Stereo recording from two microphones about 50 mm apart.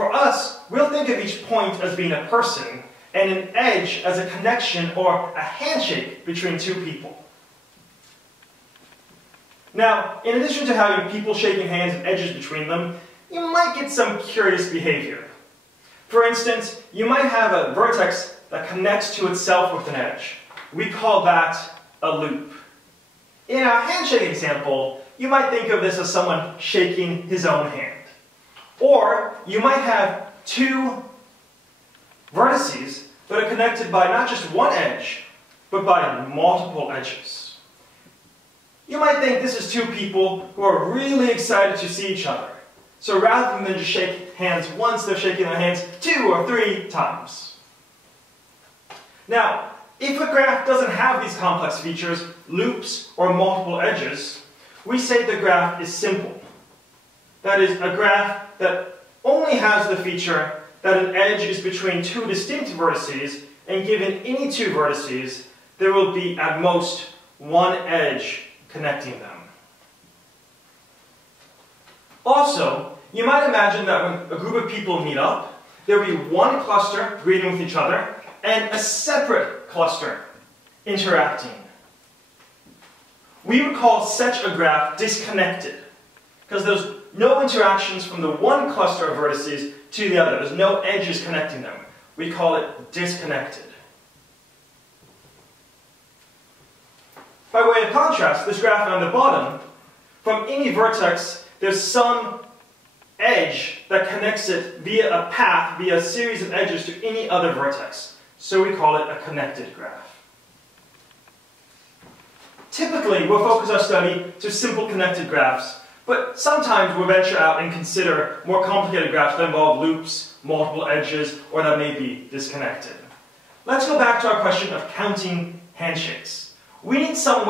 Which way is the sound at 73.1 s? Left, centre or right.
Centre.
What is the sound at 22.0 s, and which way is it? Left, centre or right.
A man's voice, centre.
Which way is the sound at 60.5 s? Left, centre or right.
Centre.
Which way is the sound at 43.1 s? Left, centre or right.
Centre.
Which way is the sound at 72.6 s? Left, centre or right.
Centre.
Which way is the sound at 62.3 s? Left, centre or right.
Centre.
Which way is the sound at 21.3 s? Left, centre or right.
Centre.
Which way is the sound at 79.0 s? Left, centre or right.
Centre.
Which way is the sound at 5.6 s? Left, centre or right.
Centre.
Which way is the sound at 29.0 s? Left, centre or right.
Centre.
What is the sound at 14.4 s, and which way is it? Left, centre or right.
Speech, centre.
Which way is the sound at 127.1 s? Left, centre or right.
Centre.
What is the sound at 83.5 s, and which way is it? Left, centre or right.
Speech, centre.